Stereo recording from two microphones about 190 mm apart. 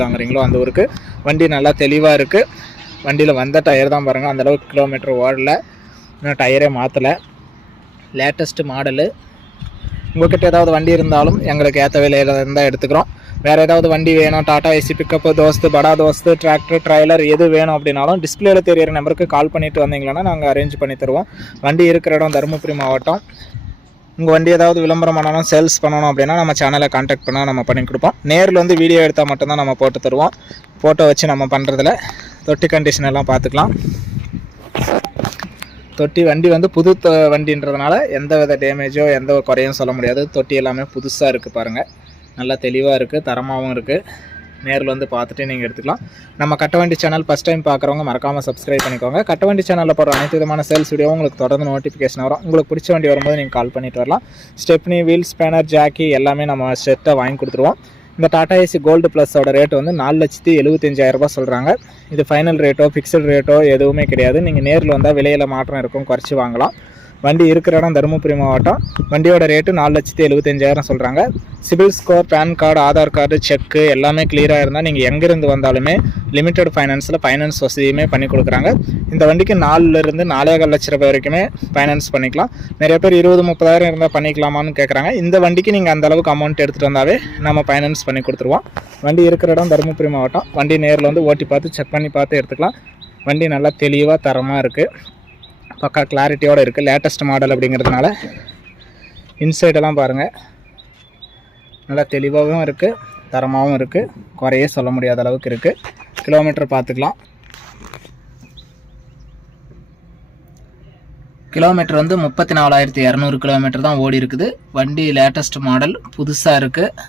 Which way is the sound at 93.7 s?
5° left (ahead or behind).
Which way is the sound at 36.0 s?
Centre (ahead or behind).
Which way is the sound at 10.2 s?
Centre (ahead or behind).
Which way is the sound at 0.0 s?
5° left (ahead or behind).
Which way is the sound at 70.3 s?
5° right (ahead or behind).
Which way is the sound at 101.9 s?
5° left (ahead or behind).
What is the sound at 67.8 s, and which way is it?
Speech, 5° right (ahead or behind).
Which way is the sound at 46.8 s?
Centre (ahead or behind).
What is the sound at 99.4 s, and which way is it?
Speech, centre (ahead or behind).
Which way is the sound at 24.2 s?
Centre (ahead or behind).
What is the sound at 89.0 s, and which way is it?
A man's voice, 20° left (ahead or behind).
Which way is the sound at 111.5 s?
10° right (ahead or behind).